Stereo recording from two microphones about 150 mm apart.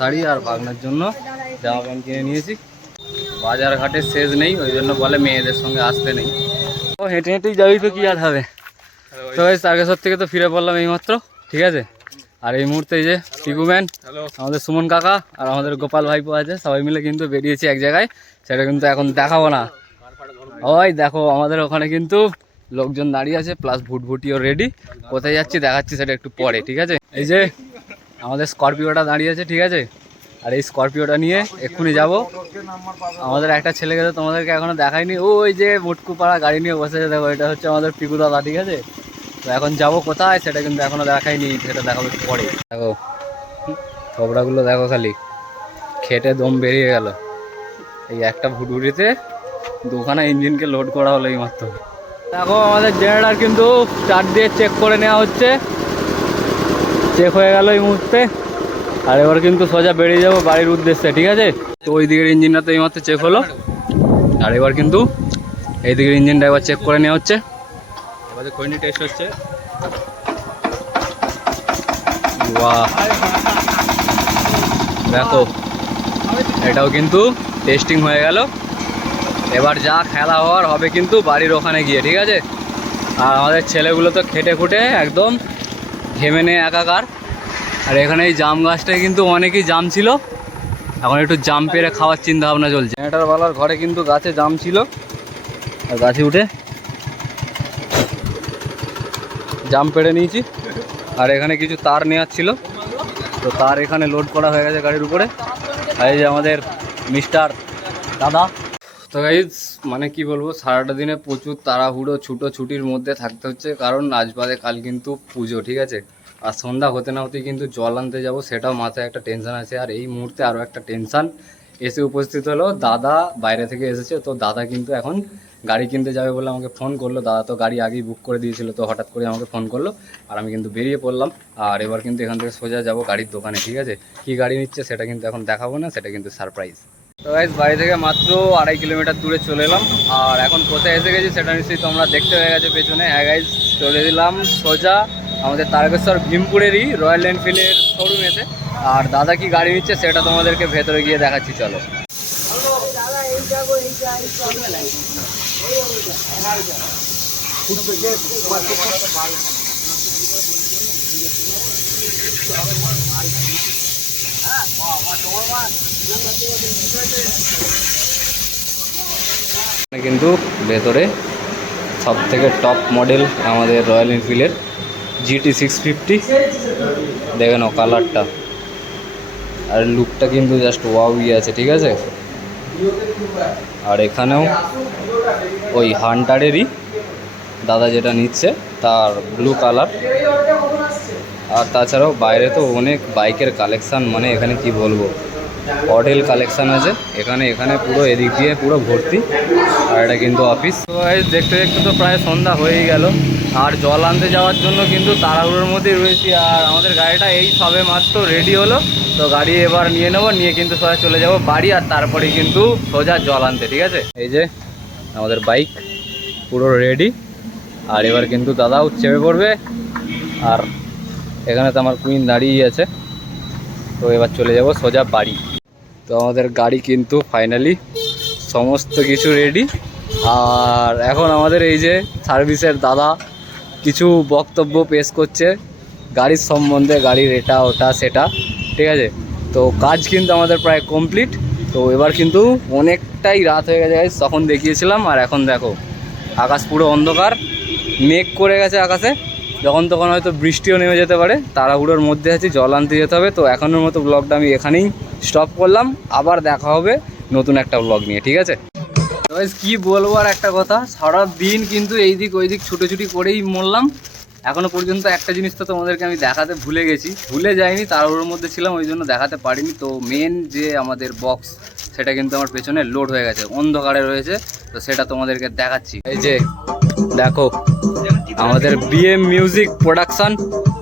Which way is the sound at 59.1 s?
10° left (ahead or behind).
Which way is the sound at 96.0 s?
5° left (ahead or behind).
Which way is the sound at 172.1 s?
5° left (ahead or behind).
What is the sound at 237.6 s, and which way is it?
Speech, 15° left (ahead or behind).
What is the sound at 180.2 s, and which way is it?
Speech, 5° left (ahead or behind).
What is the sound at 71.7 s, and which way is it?
Music, centre (ahead or behind).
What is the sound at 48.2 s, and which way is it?
A man's voice, 25° right (ahead or behind).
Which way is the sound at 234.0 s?
10° left (ahead or behind).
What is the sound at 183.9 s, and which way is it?
Speech, 5° right (ahead or behind).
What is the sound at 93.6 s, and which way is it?
Speech, 5° left (ahead or behind).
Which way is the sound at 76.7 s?
Centre (ahead or behind).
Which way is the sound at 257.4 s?
Centre (ahead or behind).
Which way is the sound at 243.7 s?
30° left (ahead or behind).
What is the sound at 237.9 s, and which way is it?
Speech, 5° left (ahead or behind).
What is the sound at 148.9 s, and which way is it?
Speech, 5° left (ahead or behind).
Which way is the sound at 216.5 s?
Centre (ahead or behind).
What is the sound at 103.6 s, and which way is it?
Speech, 20° right (ahead or behind).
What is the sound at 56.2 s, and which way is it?
Vehicle, centre (ahead or behind).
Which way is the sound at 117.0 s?
Centre (ahead or behind).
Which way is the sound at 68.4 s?
30° right (ahead or behind).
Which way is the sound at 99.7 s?
5° left (ahead or behind).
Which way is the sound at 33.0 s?
15° left (ahead or behind).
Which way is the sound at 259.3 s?
Centre (ahead or behind).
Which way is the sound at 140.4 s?
Centre (ahead or behind).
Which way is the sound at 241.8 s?
20° left (ahead or behind).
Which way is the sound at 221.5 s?
5° right (ahead or behind).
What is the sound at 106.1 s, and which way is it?
Speech, centre (ahead or behind).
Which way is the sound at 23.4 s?
Centre (ahead or behind).